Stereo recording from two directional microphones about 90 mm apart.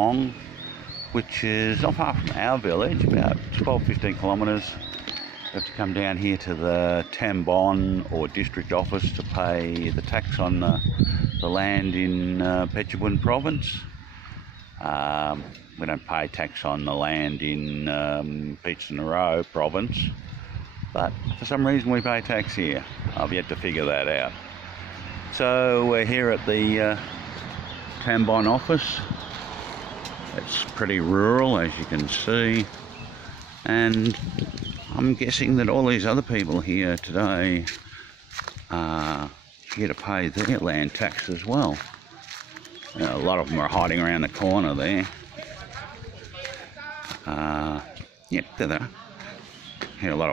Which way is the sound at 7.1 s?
40° left (ahead or behind).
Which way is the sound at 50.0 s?
15° left (ahead or behind).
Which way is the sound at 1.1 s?
35° left (ahead or behind).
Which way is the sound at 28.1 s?
50° left (ahead or behind).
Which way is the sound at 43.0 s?
35° left (ahead or behind).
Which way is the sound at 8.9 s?
25° left (ahead or behind).